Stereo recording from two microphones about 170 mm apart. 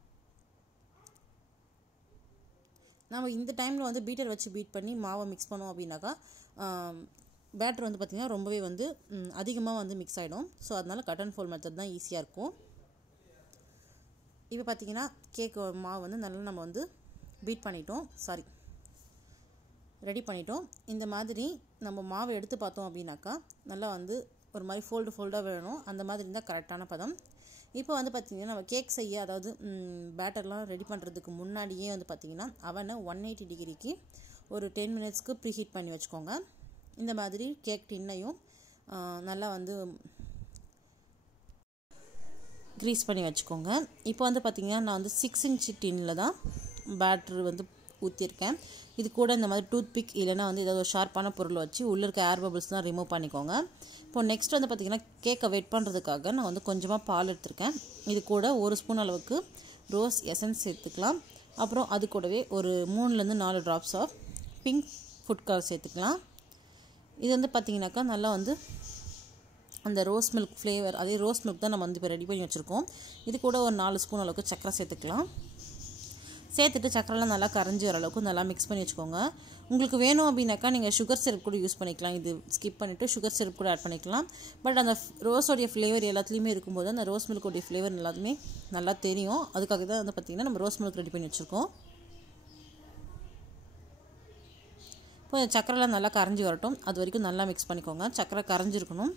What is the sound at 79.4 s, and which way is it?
Speech, 25° right (ahead or behind).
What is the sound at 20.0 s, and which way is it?
A woman's voice, 20° right (ahead or behind).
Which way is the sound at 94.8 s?
25° right (ahead or behind).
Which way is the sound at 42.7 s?
25° right (ahead or behind).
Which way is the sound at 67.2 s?
25° right (ahead or behind).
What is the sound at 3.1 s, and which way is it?
A woman's voice, 20° right (ahead or behind).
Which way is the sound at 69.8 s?
20° right (ahead or behind).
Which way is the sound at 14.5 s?
20° right (ahead or behind).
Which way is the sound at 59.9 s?
25° right (ahead or behind).